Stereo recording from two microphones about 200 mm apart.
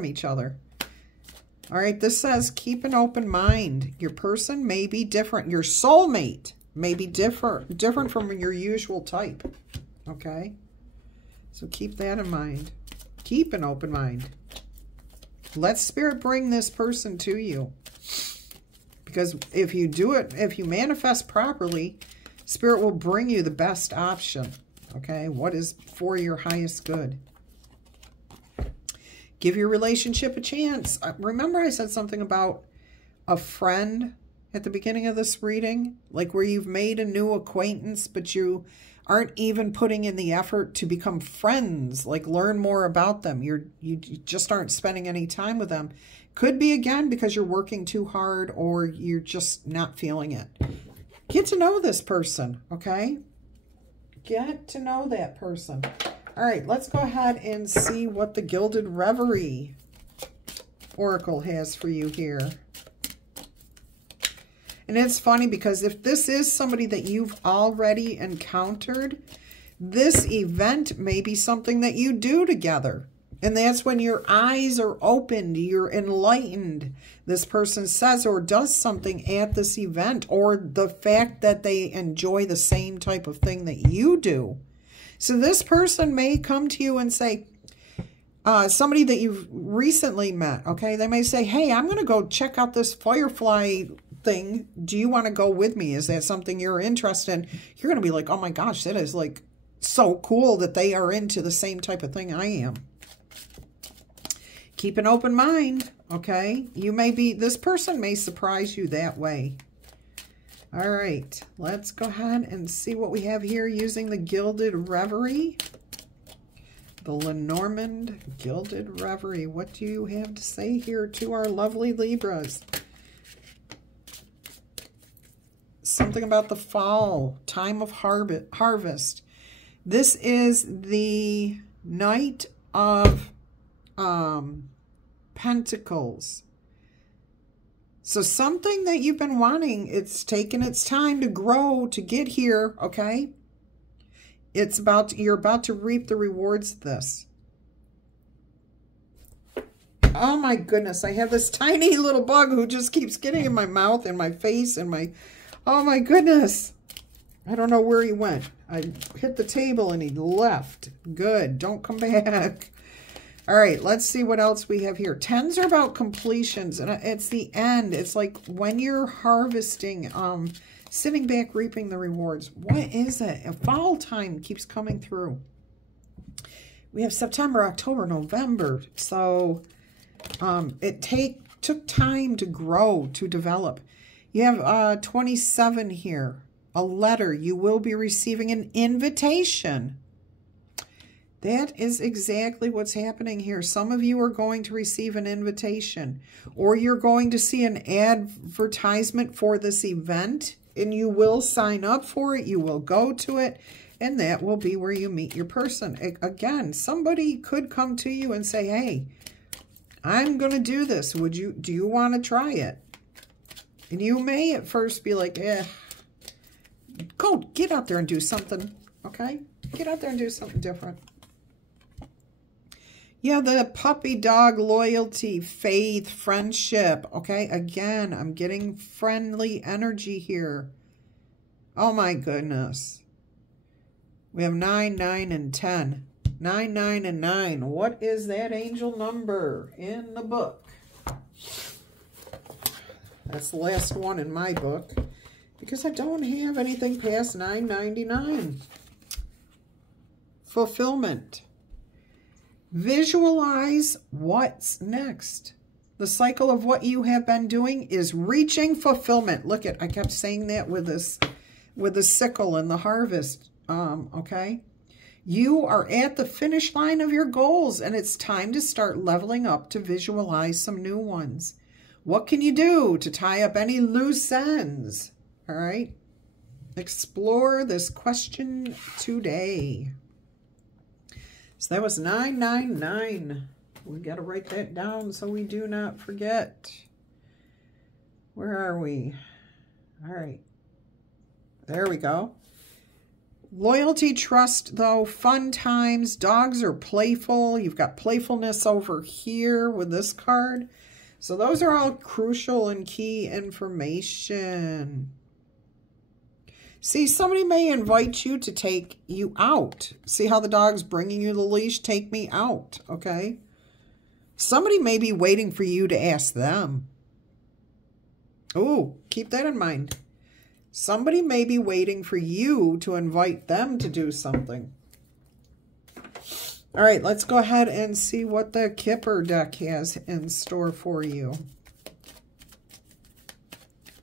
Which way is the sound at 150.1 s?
25° right (ahead or behind).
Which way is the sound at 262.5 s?
45° right (ahead or behind).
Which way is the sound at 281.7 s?
30° right (ahead or behind).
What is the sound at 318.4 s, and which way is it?
Speech, 45° right (ahead or behind).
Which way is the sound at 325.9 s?
40° right (ahead or behind).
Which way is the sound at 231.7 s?
45° right (ahead or behind).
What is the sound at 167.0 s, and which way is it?
Speech, 45° right (ahead or behind).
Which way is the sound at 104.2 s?
45° right (ahead or behind).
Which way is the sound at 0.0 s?
45° right (ahead or behind).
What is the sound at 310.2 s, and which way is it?
Speech, 30° right (ahead or behind).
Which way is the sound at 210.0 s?
45° right (ahead or behind).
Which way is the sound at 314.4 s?
30° right (ahead or behind).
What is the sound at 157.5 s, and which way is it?
Speech, 35° right (ahead or behind).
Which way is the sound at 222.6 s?
30° right (ahead or behind).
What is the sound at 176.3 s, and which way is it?
Speech, 40° right (ahead or behind).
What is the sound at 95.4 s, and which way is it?
Speech, 45° right (ahead or behind).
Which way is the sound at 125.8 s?
35° right (ahead or behind).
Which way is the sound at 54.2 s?
35° right (ahead or behind).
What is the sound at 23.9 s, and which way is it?
Speech, 45° right (ahead or behind).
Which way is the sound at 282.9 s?
5° right (ahead or behind).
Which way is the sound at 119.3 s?
45° right (ahead or behind).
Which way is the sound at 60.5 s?
45° right (ahead or behind).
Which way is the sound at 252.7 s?
55° right (ahead or behind).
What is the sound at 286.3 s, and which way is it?
Speech, centre (ahead or behind).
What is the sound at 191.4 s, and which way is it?
Speech, 45° right (ahead or behind).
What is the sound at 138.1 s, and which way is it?
Speech, 40° right (ahead or behind).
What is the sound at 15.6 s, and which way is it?
Speech, 45° right (ahead or behind).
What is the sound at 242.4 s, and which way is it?
Speech, 30° right (ahead or behind).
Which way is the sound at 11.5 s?
35° right (ahead or behind).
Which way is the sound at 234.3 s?
40° right (ahead or behind).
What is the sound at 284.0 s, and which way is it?
Speech, 15° left (ahead or behind).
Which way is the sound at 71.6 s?
40° right (ahead or behind).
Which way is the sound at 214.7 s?
45° right (ahead or behind).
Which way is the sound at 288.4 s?
10° left (ahead or behind).